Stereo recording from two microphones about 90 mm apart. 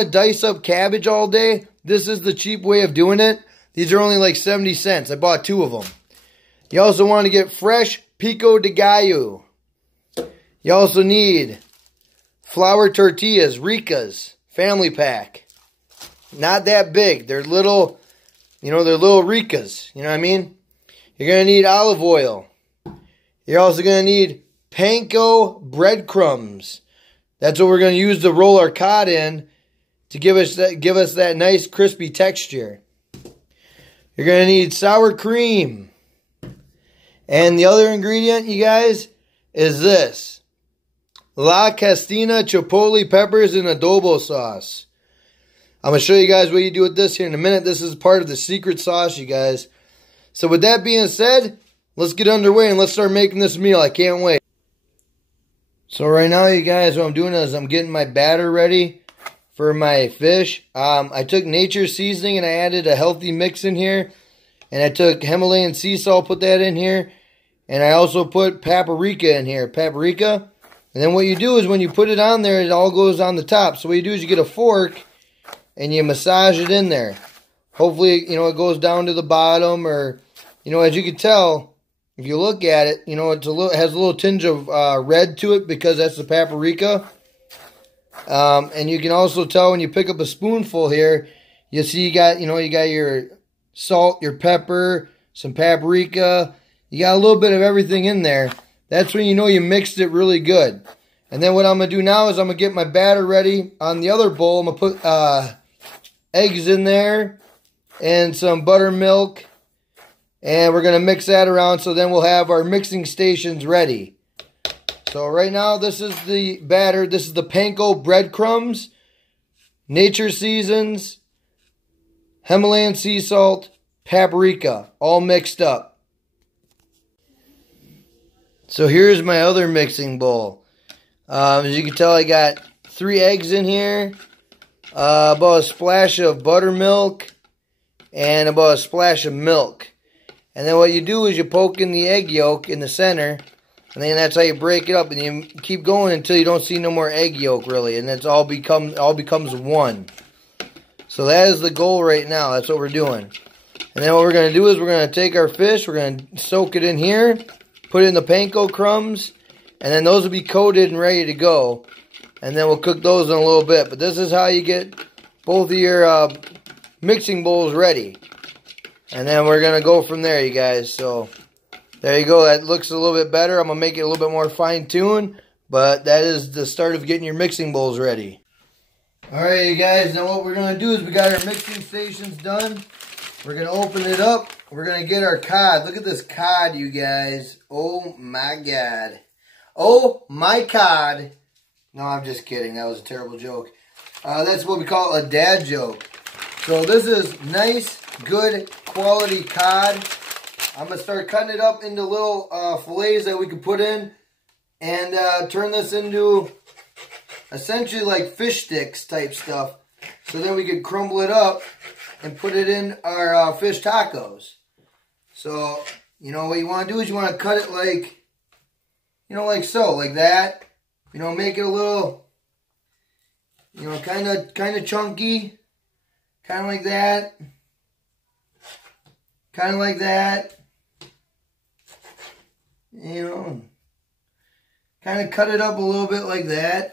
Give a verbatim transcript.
dice up cabbage all day, this is the cheap way of doing it. These are only like seventy cents. I bought two of them. You also want to get fresh pico de gallo. You also need flour tortillas, Ricas, family pack. Not that big. They're little, you know, they're little Ricas. You know what I mean? You're going to need olive oil. You're also going to need panko breadcrumbs. That's what we're going to use to roll our cod in to give us that, give us that nice crispy texture. You're going to need sour cream. And the other ingredient, you guys, is this. La Castina chipotle peppers and adobo sauce. I'm going to show you guys what you do with this here in a minute. This is part of the secret sauce, you guys. So with that being said, let's get underway and let's start making this meal. I can't wait. So right now, you guys, what I'm doing is I'm getting my batter ready for my fish. Um, I took Nature's Seasoning and I added a healthy mix in here. And I took Himalayan sea salt, put that in here. And I also put paprika in here, paprika. And then what you do is when you put it on there, it all goes on the top. So what you do is you get a fork and you massage it in there. Hopefully, you know, it goes down to the bottom, or, you know, as you can tell, if you look at it, you know, it's a little, it has a little tinge of uh, red to it because that's the paprika. Um, and you can also tell when you pick up a spoonful here, you see you got, you know, you got your salt, your pepper, some paprika. You got a little bit of everything in there. That's when you know you mixed it really good. And then what I'm going to do now is I'm going to get my batter ready on the other bowl. I'm going to put uh, eggs in there and some buttermilk. And we're going to mix that around so then we'll have our mixing stations ready. So right now this is the batter. This is the panko breadcrumbs, Nature Seasons, Himalayan sea salt, paprika, all mixed up. So here's my other mixing bowl. Um, as you can tell, I got three eggs in here, uh, about a splash of buttermilk, and about a splash of milk. And then what you do is you poke in the egg yolk in the center, and then that's how you break it up, and you keep going until you don't see no more egg yolk really, and it's all become all becomes one. So that is the goal right now. That's what we're doing. And then what we're going to do is we're going to take our fish, we're going to soak it in here, put it in the panko crumbs, and then those will be coated and ready to go. And then we'll cook those in a little bit. But this is how you get both of your uh, mixing bowls ready. And then we're going to go from there, you guys. So there you go. That looks a little bit better. I'm going to make it a little bit more fine-tuned. But that is the start of getting your mixing bowls ready. Alright, you guys. Now what we're going to do is we got our mixing stations done. We're going to open it up. We're going to get our cod. Look at this cod, you guys. Oh, my God. Oh, my cod. No, I'm just kidding. That was a terrible joke. Uh, that's what we call a dad joke. So this is nice, good, quality cod. I'm going to start cutting it up into little uh, fillets that we can put in. And uh, turn this into essentially like fish sticks type stuff. So then we can crumble it up and put it in our uh, fish tacos. So, you know, what you want to do is you want to cut it like, you know, like so, like that. You know, make it a little, you know, kind of, kind of chunky. Kind of like that. Kind of like that. You know, kind of cut it up a little bit like that.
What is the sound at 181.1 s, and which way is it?
Speech, 30° left (ahead or behind).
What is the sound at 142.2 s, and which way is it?
Speech, 15° left (ahead or behind).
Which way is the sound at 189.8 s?
40° left (ahead or behind).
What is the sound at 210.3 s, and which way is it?
A man's voice, 25° right (ahead or behind).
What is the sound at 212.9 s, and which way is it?
Speech, 15° left (ahead or behind).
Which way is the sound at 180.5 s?
50° left (ahead or behind).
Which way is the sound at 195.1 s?
30° left (ahead or behind).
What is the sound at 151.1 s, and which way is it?
Speech, 20° left (ahead or behind).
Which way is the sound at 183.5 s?
45° left (ahead or behind).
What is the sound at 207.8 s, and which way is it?
Speech, 10° left (ahead or behind).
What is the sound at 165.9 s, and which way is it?
Speech, 15° left (ahead or behind).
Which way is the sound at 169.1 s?
15° left (ahead or behind).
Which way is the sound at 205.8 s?
35° right (ahead or behind).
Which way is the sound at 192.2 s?
15° left (ahead or behind).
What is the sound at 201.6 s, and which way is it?
A man's voice, 20° right (ahead or behind).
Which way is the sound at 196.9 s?
30° left (ahead or behind).